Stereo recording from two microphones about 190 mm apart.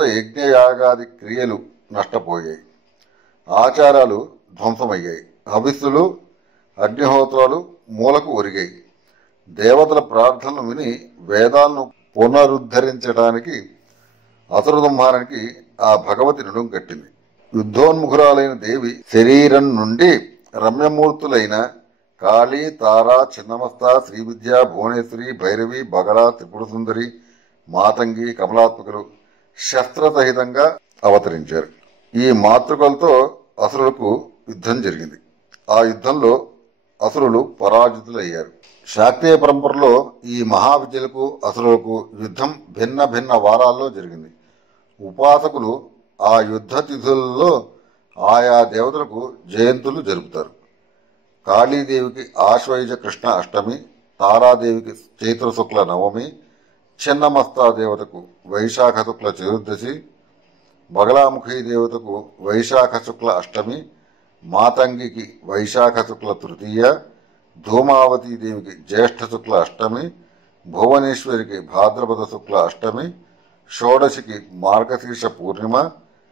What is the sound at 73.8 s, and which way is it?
Speech, 25° right (ahead or behind).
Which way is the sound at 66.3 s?
Centre (ahead or behind).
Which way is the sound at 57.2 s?
25° right (ahead or behind).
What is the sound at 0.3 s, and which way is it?
A man's voice, 25° right (ahead or behind).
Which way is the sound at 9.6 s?
25° right (ahead or behind).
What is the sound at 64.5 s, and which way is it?
Speech, 25° right (ahead or behind).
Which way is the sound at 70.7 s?
25° right (ahead or behind).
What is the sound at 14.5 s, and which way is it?
A man's voice, 25° right (ahead or behind).